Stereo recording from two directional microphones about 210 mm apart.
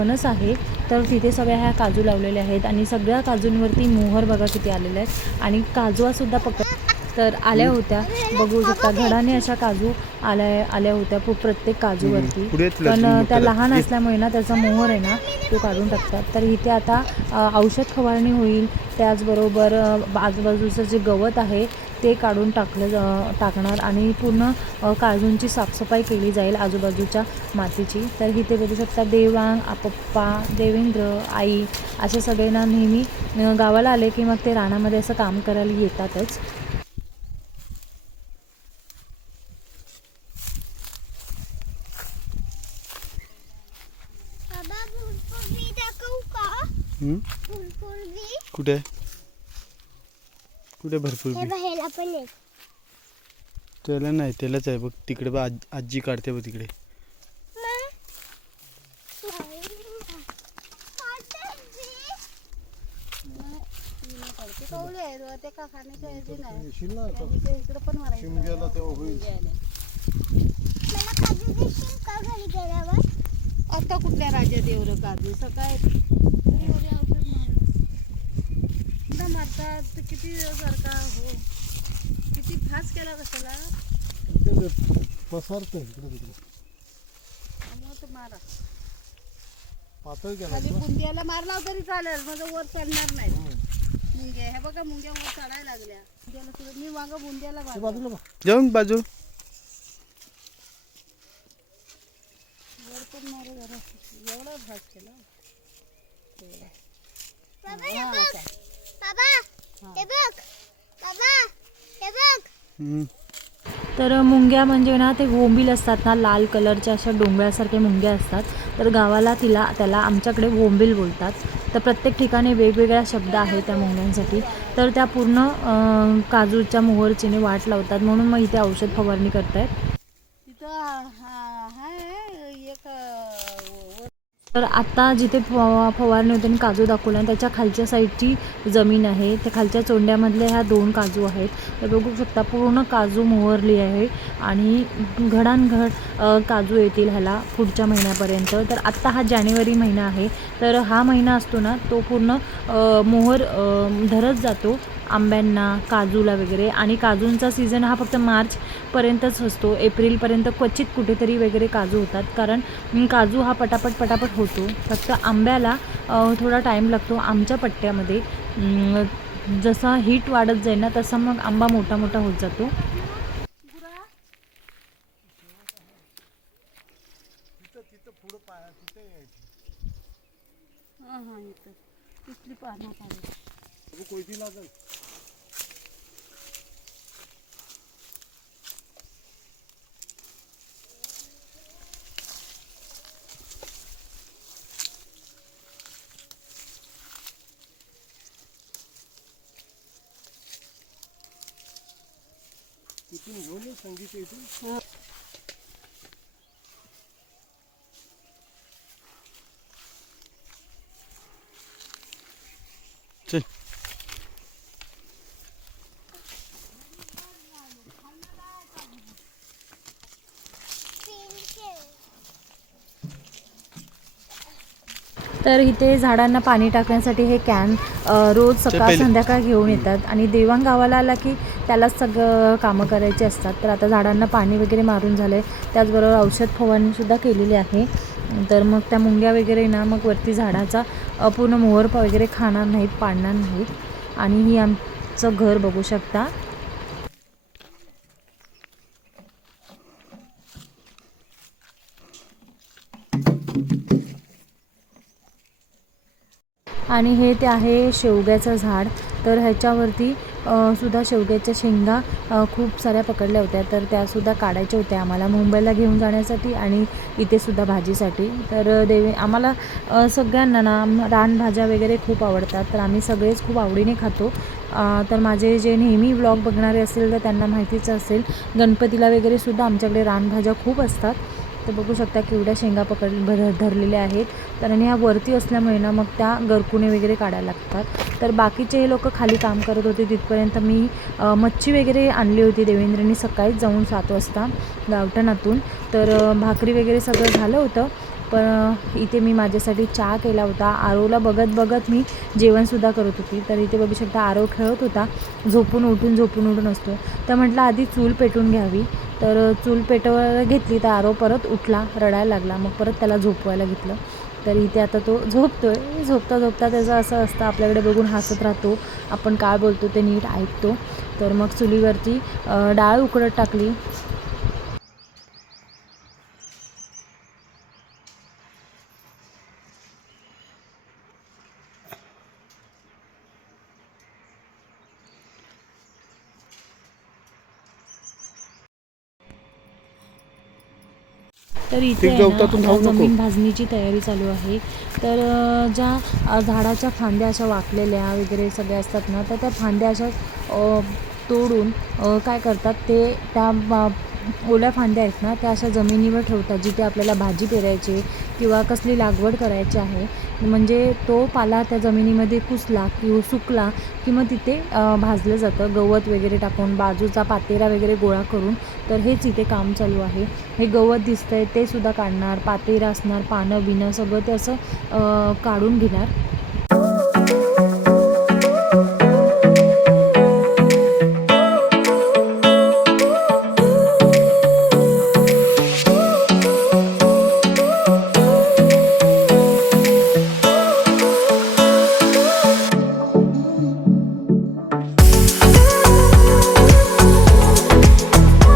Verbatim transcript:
फणस आहे, तर तिथे सगळ्या ह्या काजू लावलेल्या आहेत आणि सगळ्या काजूंवरती मोहर बघा किती आलेले आहेत आणि काजवासुद्धा पकड तर आल्या होत्या. बघू शकता घडाने अशा काजू आल्या आल्या होत्या प्रत्येक काजूवरती, पण त्या लहान असल्यामुळे ना त्याचा मोहर आहे ना तो काढून टाकतात. तर इथे आता औषध फवारणी होईल, त्याचबरोबर आजूबाजूचं जे गवत आहे ते काढून टाकलं टाकणार आणि पूर्ण काजूंची साफसफाई केली जाईल आजूबाजूच्या मातीची. तर इथे बघू शकता देवांग, पप्पा, देवेंद्र, आई असे सगळ्यांना नेहमी गावाला आले की मग ते रानामध्ये असं काम करायला येतातच. कुठे कुठे भरपूर त्याला नाही, त्यालाच आहे बघ तिकडे बघ आजी काढते बघ तिकडे. आता कुठल्या राजा देवर काजू सकाळी मारतात तर किती सारखा हो किती फास केला कशाला पसरतो इकडे तिकडे तर मारा पातळ केला. खाली मुंग्याला मारला तरी चालेल, माझं वर चढणार नाही. मुंग्या हे बघा मुंग्या वर चढायला लागल्या. मुंग्याला सुद्धा मी वांग मुंग्याला बाजूला जाऊन बाजू वर पण मारा जरा एवढा फास केला. तर मुंग्या म्हणजे ना ते वोंबील असतात ना, लाल कलरच्या अशा डोंगरासारखे मुंग्या असतात. तर गावाला तिला त्याला आमच्याकडे वोंबील बोलतात. तर प्रत्येक ठिकाणी वेगवेगळ्या शब्द आहेत त्या मुंग्यांसाठी. तर त्या पूर्ण काजूच्या मोहरचीने वाट लावतात, म्हणून मग इथे औषध फवारणी करतायत. तर आता जिथे फवारणी होते आणि काजू दाखवला आणि त्याच्या खालच्या साईडची जमीन आहे, त्या खालच्या चोंड्यामधले ह्या दोन काजू आहेत. तर बघू शकता पूर्ण काजू मोहरली आहे आणि घडानघड काजू येतील ह्याला पुढच्या महिन्यापर्यंत. तर आत्ता हा जानेवारी महिना आहे, तर हा महिना असतो ना तो पूर्ण मोहर धरत जातो आंब्यांना, काजूला वगैरे. आणि काजूंचा सीझन हा फक्त मार्चपर्यंतच असतो, एप्रिलपर्यंत क्वचित कुठेतरी वगैरे काजू होतात, कारण काजू हा पटापट पटापट होतो. फक्त आंब्याला थोडा टाईम लागतो. आमच्या पट्ट्यामध्ये जसा हीट वाढत जाईल ना तसा मग आंबा मोठा मोठा होत जातो. संगीत चल तर इथे झाडांना पाणी टाकण्यासाठी हे कॅन रोज सकाळ संध्याकाळ घेऊन येतात आणि देवांग गावाला आला की त्यालाच सगळं कामं करायची असतात. तर आता झाडांना पाणी वगैरे मारून झालं आहे, त्याचबरोबर औषध फवारणीसुद्धा केलेली आहे. तर मग त्या मुंग्या वगैरे ना मग वरती झाडाचा पूर्ण मोहर वगैरे खाणार नाहीत, पाडणार नाहीत. आणि ही आमचं घर बघू शकता. आणि हे ते आहे शेवग्याचं झाड. तर ह्याच्यावरती सुद्धा शेवग्याच्या शेंगा खूप साऱ्या पकडल्या होत्या, तर त्यासुद्धा काढायच्या होत्या आम्हाला मुंबईला घेऊन जाण्यासाठी आणि इथेसुद्धा भाजीसाठी. तर देवी आम्हाला सगळ्यांना ना रानभाज्या वगैरे खूप आवडतात, तर आम्ही सगळेच खूप आवडीने खातो. तर माझे जे नेहमी व्लॉग बघणारे असेल तर त्यांना माहितीच असेल, गणपतीला वगैरे सुद्धा आमच्याकडे रानभाज्या खूप असतात. तर बघू शकता केवढ्या शेंगा पकड भर धरलेल्या आहेत. तर आणि ह्या वरती असल्यामुळे ना मग त्या गरकुणे वगैरे काढायला लागतात. तर बाकीचे हे लोक खाली काम करत होते, तिथपर्यंत मी मच्छी वगैरे आणली होती देवेंद्रनी सकाळीच जाऊन सात वाजता गावठणातून. तर भाकरी वगैरे सगळं झालं होतं, पण इथे मी माझ्यासाठी चहा केला होता. आरोला बघत बघत मी जेवणसुद्धा करत होती. तर इथे बघू शकता आरो खेळत होता, झोपून उठून झोपून उठून असतो. तर म्हटलं आधी चूल पेटून घ्यावी. तर चूल पेटवायला घेतली तर आरो परत उठला, रडायला लागला. मग परत त्याला झोपवायला घेतलं. तर इथे आता तो झोपतो आहे. झोपता झोपता त्याचं असं असतं, आपल्याकडे बघून हसत राहतो, आपण काय बोलतो ते नीट ऐकतो. तर मग चुलीवरती डाळ उकडत टाकली. तर इथे जमीन भाजणीची तयारी चालू आहे. तर ज्या झाडाच्या फांद्या अशा वाकलेल्या वगैरे सगळ्या असतात ना, तर त्या फांद्या अशा तोडून काय करतात ते त्या ओल्या फांद्या आहेत ना त्या अशा जमिनीवर ठेवतात, जिथे आपल्याला भाजी पेरायची किंवा कसली लागवड करायची आहे. म्हणजे तो पाला त्या जमिनीमध्ये कुसला किंवा सुकला की मग तिथे भाजलं जातं, गवत वगैरे टाकून बाजूचा पातेरा वगैरे गोळा करून. तर हेच इथे काम चालू आहे. हे गवत दिसतं आहे ते सुद्धा काढणार, पातेरा असणार, पानं बिनं सगळं ते असं काढून घेणार.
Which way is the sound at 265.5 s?
10° right (ahead or behind).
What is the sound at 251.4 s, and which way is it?
Pig, centre (ahead or behind).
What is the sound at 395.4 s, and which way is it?
Music, centre (ahead or behind).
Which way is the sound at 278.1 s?
15° right (ahead or behind).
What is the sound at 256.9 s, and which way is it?
Speech, 15° right (ahead or behind).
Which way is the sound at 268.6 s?
15° right (ahead or behind).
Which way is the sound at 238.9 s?
10° right (ahead or behind).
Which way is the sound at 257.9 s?
10° right (ahead or behind).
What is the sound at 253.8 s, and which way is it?
Rowboat, 45° right (ahead or behind).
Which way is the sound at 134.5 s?
20° right (ahead or behind).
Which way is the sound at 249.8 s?
10° left (ahead or behind).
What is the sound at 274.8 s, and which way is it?
Speech, 10° right (ahead or behind).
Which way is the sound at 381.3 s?
Centre (ahead or behind).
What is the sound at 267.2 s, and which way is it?
Speech, 10° right (ahead or behind).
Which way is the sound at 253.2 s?
25° right (ahead or behind).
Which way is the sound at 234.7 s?
15° right (ahead or behind).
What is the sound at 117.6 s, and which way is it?
Speech, 20° right (ahead or behind).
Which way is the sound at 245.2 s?
Centre (ahead or behind).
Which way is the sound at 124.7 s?
10° right (ahead or behind).